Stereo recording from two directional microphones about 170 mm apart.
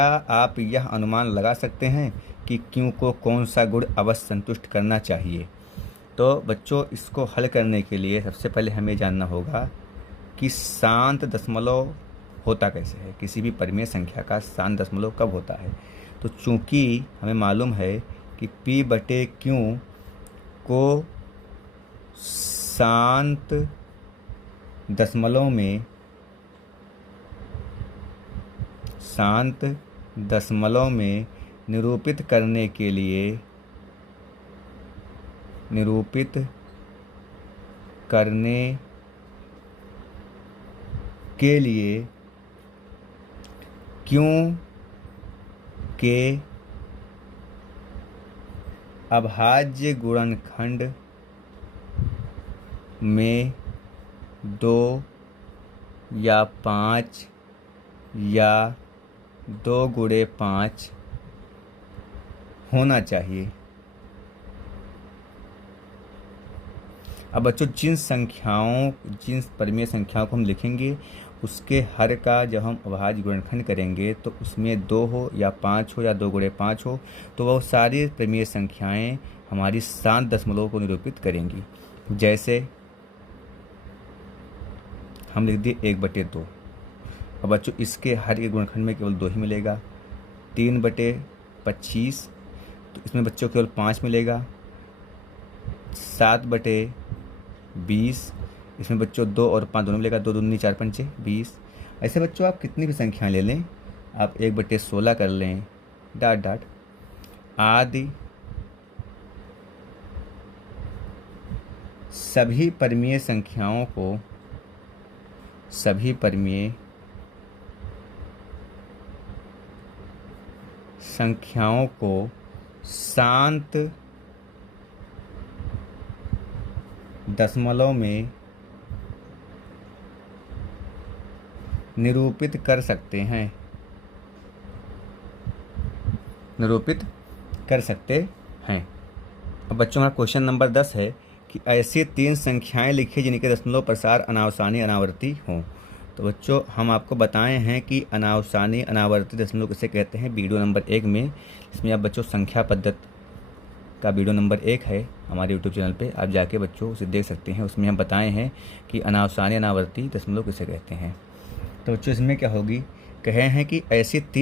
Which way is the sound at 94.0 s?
45° left (ahead or behind).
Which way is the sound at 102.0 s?
55° left (ahead or behind).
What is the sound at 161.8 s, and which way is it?
Speech, 65° left (ahead or behind).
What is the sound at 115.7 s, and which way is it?
Speech, 50° left (ahead or behind).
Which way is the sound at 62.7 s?
55° left (ahead or behind).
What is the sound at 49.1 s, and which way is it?
Speech, 50° left (ahead or behind).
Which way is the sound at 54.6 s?
50° left (ahead or behind).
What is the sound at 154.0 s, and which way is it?
A man's voice, 40° left (ahead or behind).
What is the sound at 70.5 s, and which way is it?
Speech, 40° left (ahead or behind).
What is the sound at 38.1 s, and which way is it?
Speech, 45° left (ahead or behind).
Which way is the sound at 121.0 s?
45° left (ahead or behind).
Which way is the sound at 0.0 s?
45° left (ahead or behind).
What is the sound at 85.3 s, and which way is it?
Speech, 45° left (ahead or behind).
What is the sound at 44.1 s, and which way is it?
Speech, 50° left (ahead or behind).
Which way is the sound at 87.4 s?
45° left (ahead or behind).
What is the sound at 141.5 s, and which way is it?
A man's voice, 40° left (ahead or behind).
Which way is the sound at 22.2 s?
45° left (ahead or behind).